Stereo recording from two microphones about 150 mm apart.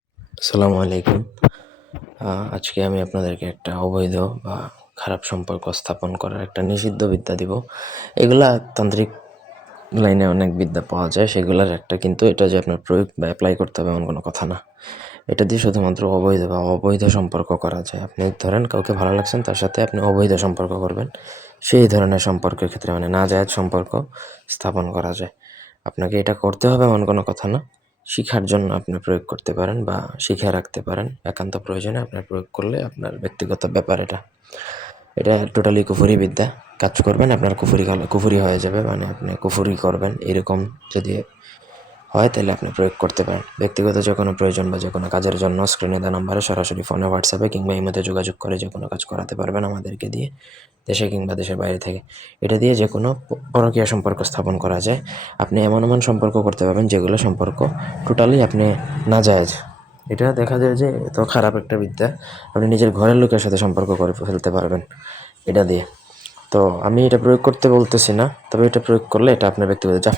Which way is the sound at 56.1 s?
45° right (ahead or behind).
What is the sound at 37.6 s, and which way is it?
Speech, 65° right (ahead or behind).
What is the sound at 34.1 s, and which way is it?
Speech, 20° right (ahead or behind).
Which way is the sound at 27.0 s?
35° right (ahead or behind).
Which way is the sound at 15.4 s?
65° right (ahead or behind).